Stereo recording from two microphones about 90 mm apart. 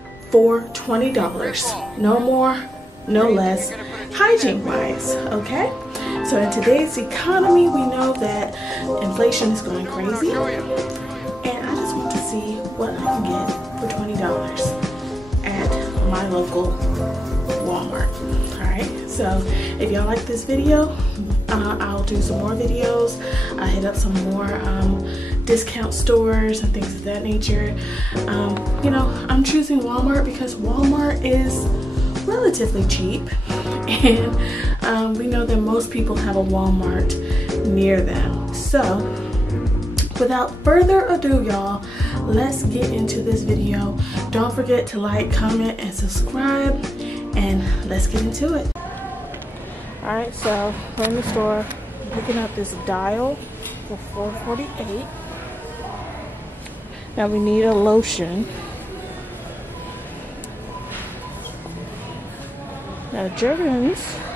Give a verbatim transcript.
for twenty dollars. No more, no less, hygiene wise, okay? So in today's economy, we know that inflation is going crazy, and I just want to see what I can get for twenty dollars at my local Walmart. Alright, so if y'all like this video, uh, I'll do some more videos. I hit up some more um, discount stores and things of that nature. Um, you know, I'm choosing Walmart because Walmart is relatively cheap, and um, we know that most people have a Walmart near them. So without further ado, y'all, let's get into this video. Don't forget to like, comment, and subscribe, and let's get into it. Alright, so we're in the store picking up this dial for four forty-eight. Now we need a lotion. Now Jergens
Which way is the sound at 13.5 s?
Centre (ahead or behind).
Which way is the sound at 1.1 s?
Centre (ahead or behind).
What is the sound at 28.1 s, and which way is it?
Speech, centre (ahead or behind).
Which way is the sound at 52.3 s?
20° right (ahead or behind).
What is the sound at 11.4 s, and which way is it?
Music, centre (ahead or behind).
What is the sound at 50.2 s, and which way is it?
Speech, 20° left (ahead or behind).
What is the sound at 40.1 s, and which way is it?
Speech, centre (ahead or behind).